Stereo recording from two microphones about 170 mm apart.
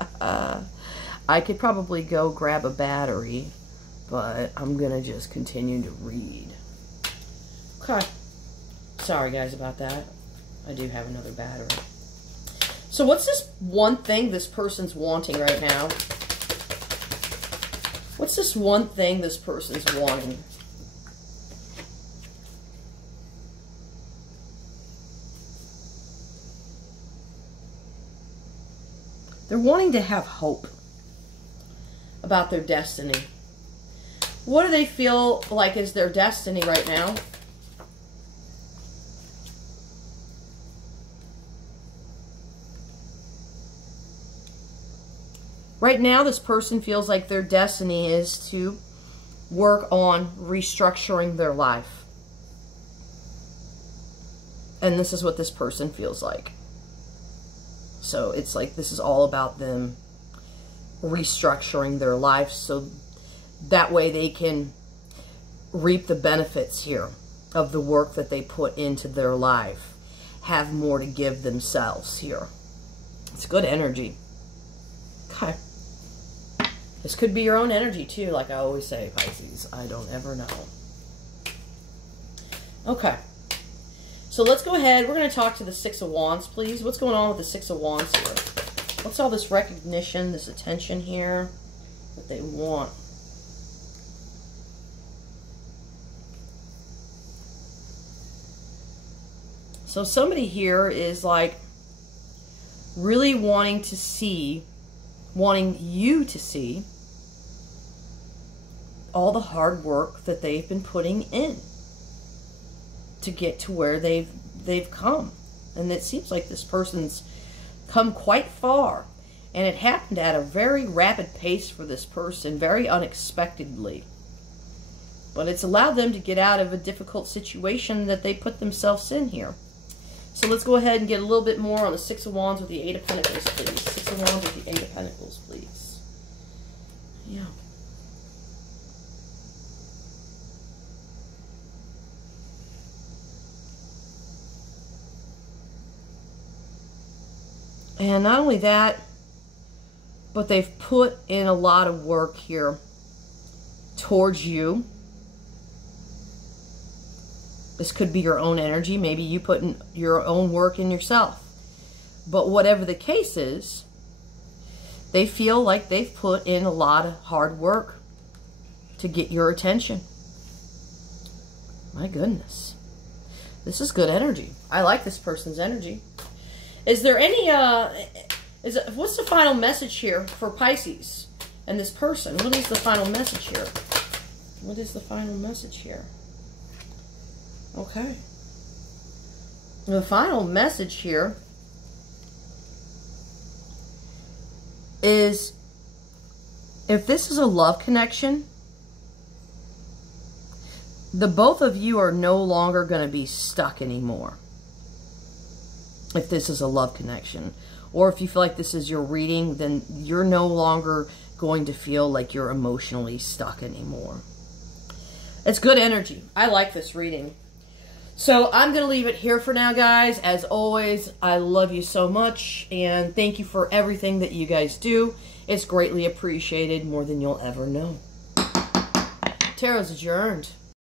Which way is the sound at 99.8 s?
35° left (ahead or behind).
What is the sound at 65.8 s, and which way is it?
Speech, 25° left (ahead or behind).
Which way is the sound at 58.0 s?
30° left (ahead or behind).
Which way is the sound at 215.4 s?
30° left (ahead or behind).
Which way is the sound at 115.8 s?
35° left (ahead or behind).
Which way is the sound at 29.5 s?
25° left (ahead or behind).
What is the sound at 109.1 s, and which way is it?
Speech, 35° left (ahead or behind).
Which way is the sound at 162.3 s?
30° left (ahead or behind).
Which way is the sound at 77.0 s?
25° left (ahead or behind).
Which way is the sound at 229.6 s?
30° left (ahead or behind).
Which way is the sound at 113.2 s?
35° left (ahead or behind).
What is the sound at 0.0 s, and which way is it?
Speech, 30° left (ahead or behind).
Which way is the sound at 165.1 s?
30° left (ahead or behind).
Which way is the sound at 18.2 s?
30° left (ahead or behind).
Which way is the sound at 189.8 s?
25° left (ahead or behind).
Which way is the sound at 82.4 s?
35° left (ahead or behind).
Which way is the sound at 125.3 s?
35° left (ahead or behind).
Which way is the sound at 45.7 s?
35° left (ahead or behind).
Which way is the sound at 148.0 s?
35° left (ahead or behind).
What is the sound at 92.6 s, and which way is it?
Speech, 35° left (ahead or behind).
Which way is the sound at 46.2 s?
30° left (ahead or behind).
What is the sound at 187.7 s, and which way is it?
Speech, 30° left (ahead or behind).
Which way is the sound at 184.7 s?
30° left (ahead or behind).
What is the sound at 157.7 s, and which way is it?
Speech, 35° left (ahead or behind).